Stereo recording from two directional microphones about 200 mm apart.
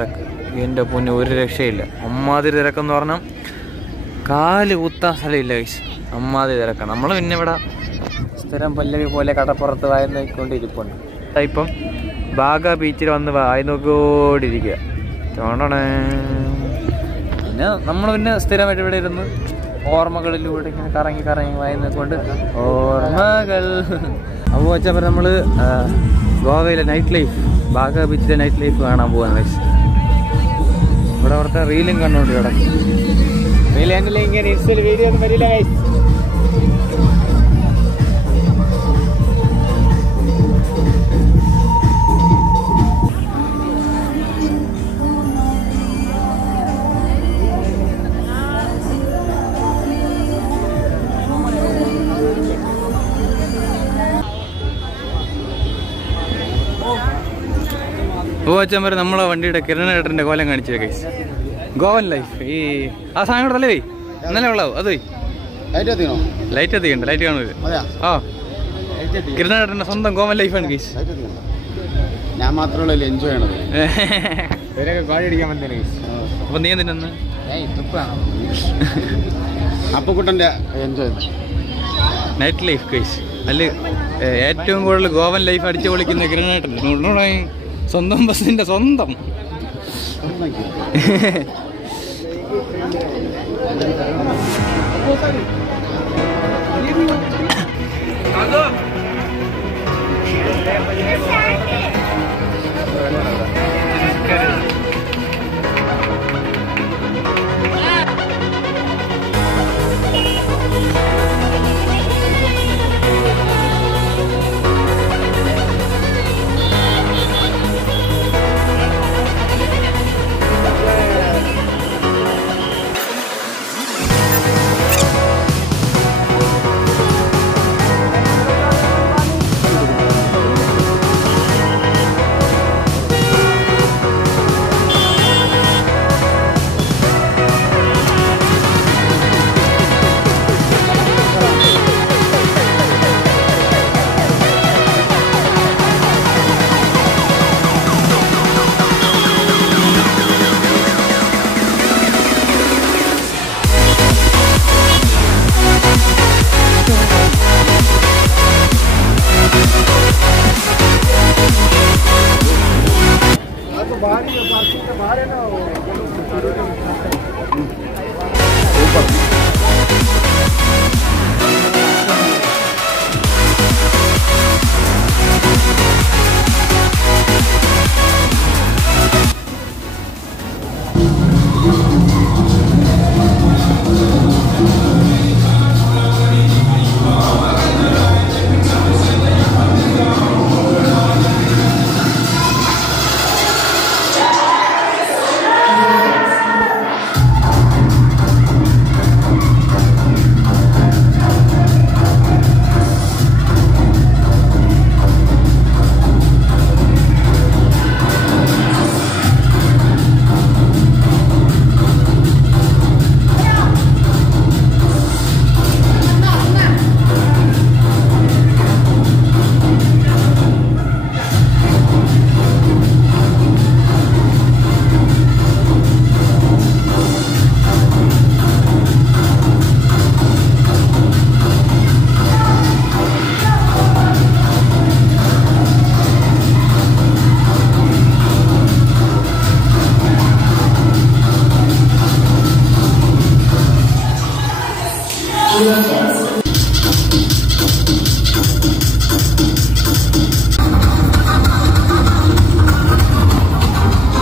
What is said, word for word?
എൻ്റെ പൊന്നെ ഒരു രക്ഷയില്ല. അമ്മാതിരി തിരക്കെന്ന് പറഞ്ഞാൽ കാല് കുത്താൻ സ്ഥലമില്ല ഗൈസ്. അമ്മാതിരി തിരക്കാണ്. നമ്മൾ പിന്നെ ഇവിടെ സ്ഥിരം പല്ലവി പോലെ കടപ്പുറത്ത് വായ നോക്കിക്കൊണ്ടിരിപ്പുണ്ട്. ഇപ്പം ബാഗ ബീച്ചിൽ വന്ന് വായ നോക്കിക്കൊണ്ടിരിക്കുക. ചോണ്ടണേ. പിന്നെ നമ്മൾ പിന്നെ സ്ഥിരമായിട്ട് ഇവിടെ ഇരുന്ന് ഓർമ്മകളിലൂടെ ഇങ്ങനെ കറങ്ങി കറങ്ങി വായ നോക്കിക്കൊണ്ട് ഓർമ്മകൾ. അപ്പോൾ വെച്ചപ്പോൾ നമ്മൾ ഗോവയിലെ നൈറ്റ് ലൈഫ്, ബാഗ ബീച്ചിലെ നൈറ്റ് ലൈഫ് കാണാൻ പോകാൻ ഗൈസ്. ഇവിടെ അവിടുത്തെ റീലും കണ്ടുകൊണ്ട് കിടക്കും. റീൽ കണ്ടില്ല ഇങ്ങനെ ഇൻസ്റ്റയിൽ വീഡിയോ ഒന്നും വരില്ല ഗൈസ്. പോവാച്ചാൻ വരെ നമ്മളെ വണ്ടിയുടെ കിരണേട്ടൻ്റെ കോലം കാണിച്ചു ഗൈസ്. ഗോവൻ ലൈഫ്. ഈ ആ സാധനം കൂടെ അല്ലേ പോയി ഇന്നലെ ഉള്ളാവും. അത് പോയി ലൈറ്റ് എത്തിക്കണ്ട. ലൈറ്റ് കാണൂല. ആ കിരണേട്ടൻ്റെ സ്വന്തം ഗോവൻ ലൈഫാണ് ഗൈസ്. ഞാൻ മാത്രമേ എൻജോയ് ചെയ്യണത്. ഗാഡി അടിക്കാൻ വന്നേ ഗൈസ്. അപ്പൊ നീ എന്തിനൊന്ന് അപ്പക്കുട്ടൻ്റെ എൻജോയ് നൈറ്റ് ലൈഫ് ഗൈസ്. അതിൽ ഏറ്റവും കൂടുതൽ ഗോവൻ ലൈഫ് അടിച്ചു പൊളിക്കുന്ന കിരണേട്ടൻ. സ്വന്തം ബസ്സിന്റെ സ്വന്തം.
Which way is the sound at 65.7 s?
15° left (ahead or behind).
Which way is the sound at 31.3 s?
10° left (ahead or behind).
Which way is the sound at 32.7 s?
20° left (ahead or behind).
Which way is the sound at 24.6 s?
15° left (ahead or behind).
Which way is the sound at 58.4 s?
5° left (ahead or behind).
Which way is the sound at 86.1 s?
45° left (ahead or behind).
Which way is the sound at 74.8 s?
40° right (ahead or behind).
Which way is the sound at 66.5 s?
5° left (ahead or behind).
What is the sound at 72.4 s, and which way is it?
A man's voice, 15° left (ahead or behind).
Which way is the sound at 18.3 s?
15° left (ahead or behind).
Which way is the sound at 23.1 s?
20° left (ahead or behind).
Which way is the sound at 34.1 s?
35° right (ahead or behind).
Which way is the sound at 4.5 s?
10° left (ahead or behind).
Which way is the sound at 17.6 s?
20° right (ahead or behind).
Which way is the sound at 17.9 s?
5° right (ahead or behind).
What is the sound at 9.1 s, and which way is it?
Speech, 5° left (ahead or behind).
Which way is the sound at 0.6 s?
5° left (ahead or behind).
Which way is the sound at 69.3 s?
5° left (ahead or behind).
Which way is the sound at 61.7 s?
15° right (ahead or behind).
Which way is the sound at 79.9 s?
65° left (ahead or behind).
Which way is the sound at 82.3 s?
10° left (ahead or behind).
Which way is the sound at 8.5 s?
20° right (ahead or behind).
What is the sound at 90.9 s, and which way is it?
A man's voice, 15° left (ahead or behind).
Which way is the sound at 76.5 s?
10° left (ahead or behind).